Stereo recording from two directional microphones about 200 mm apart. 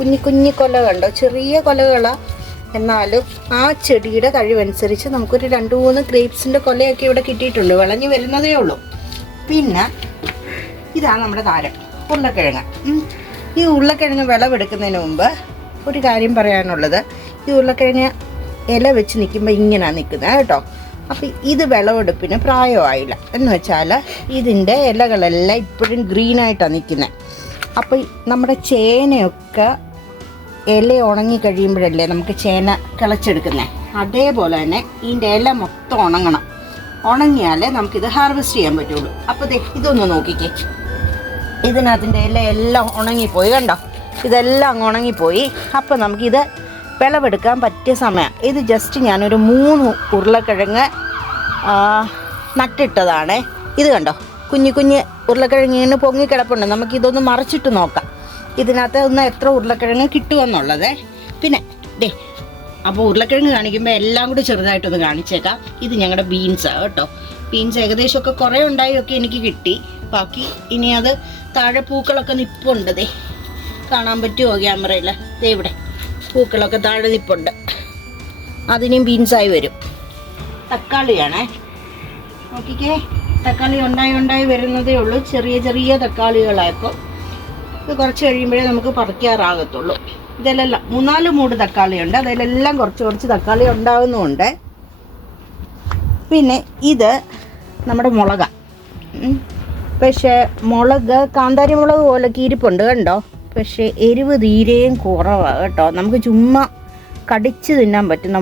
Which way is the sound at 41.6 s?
10° left (ahead or behind).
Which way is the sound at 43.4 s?
5° left (ahead or behind).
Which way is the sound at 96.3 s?
5° right (ahead or behind).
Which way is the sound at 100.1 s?
5° left (ahead or behind).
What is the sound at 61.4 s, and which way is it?
Music, 15° left (ahead or behind).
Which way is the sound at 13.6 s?
10° left (ahead or behind).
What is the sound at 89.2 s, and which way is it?
Speech, 10° right (ahead or behind).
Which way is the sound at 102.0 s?
5° left (ahead or behind).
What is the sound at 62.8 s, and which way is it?
Speech, 30° left (ahead or behind).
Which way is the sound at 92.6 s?
10° left (ahead or behind).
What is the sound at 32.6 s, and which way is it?
Speech, 5° left (ahead or behind).